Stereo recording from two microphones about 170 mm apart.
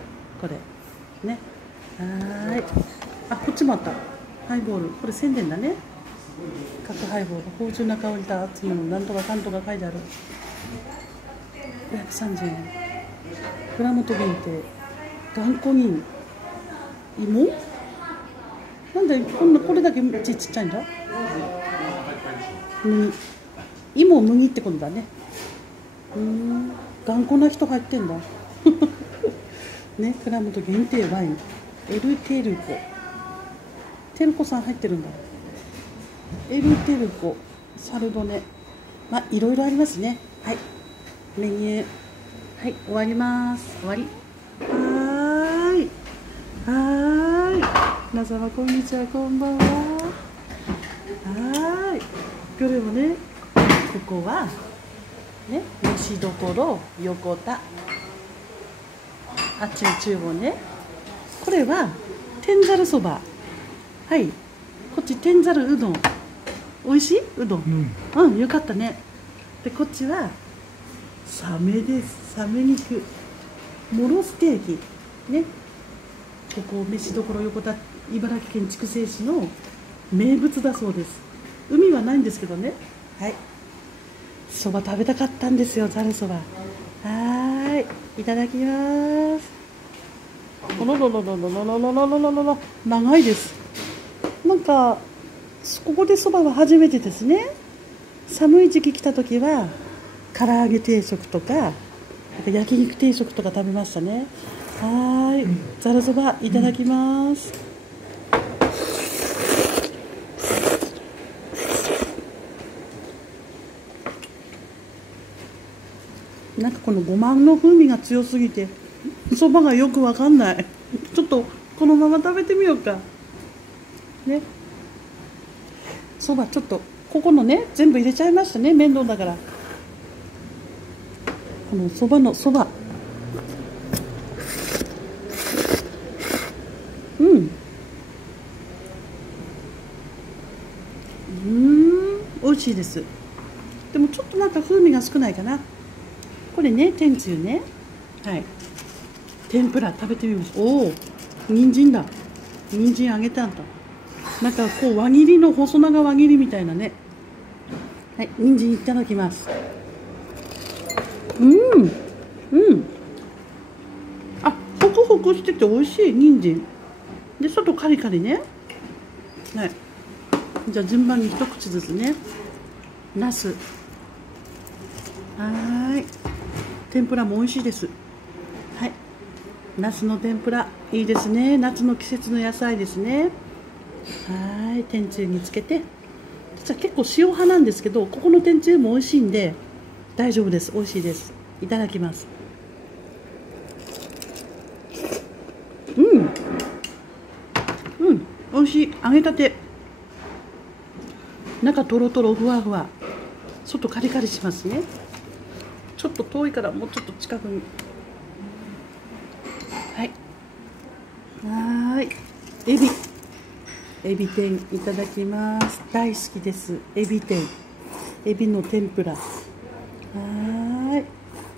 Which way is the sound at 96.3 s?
15° right (ahead or behind).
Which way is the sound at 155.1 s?
5° right (ahead or behind).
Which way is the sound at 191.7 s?
10° right (ahead or behind).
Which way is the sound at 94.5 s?
15° right (ahead or behind).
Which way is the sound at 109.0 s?
5° right (ahead or behind).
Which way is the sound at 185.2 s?
10° right (ahead or behind).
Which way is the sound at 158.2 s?
15° right (ahead or behind).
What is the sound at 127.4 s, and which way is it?
A woman's voice, 70° right (ahead or behind).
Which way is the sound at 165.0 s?
5° right (ahead or behind).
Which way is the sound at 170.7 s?
10° right (ahead or behind).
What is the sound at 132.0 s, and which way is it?
A woman's voice, 15° right (ahead or behind).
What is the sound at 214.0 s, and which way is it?
Speech, 15° right (ahead or behind).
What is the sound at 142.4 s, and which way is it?
Speech, 15° right (ahead or behind).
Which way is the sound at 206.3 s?
Centre (ahead or behind).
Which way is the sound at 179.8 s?
10° right (ahead or behind).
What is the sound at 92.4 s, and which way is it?
A woman's voice, 15° right (ahead or behind).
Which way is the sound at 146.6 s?
10° right (ahead or behind).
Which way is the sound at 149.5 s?
Centre (ahead or behind).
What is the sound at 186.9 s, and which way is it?
A woman's voice, 5° right (ahead or behind).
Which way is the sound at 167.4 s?
10° right (ahead or behind).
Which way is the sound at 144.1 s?
20° right (ahead or behind).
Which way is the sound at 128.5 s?
5° right (ahead or behind).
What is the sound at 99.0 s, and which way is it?
A woman's voice, 15° right (ahead or behind).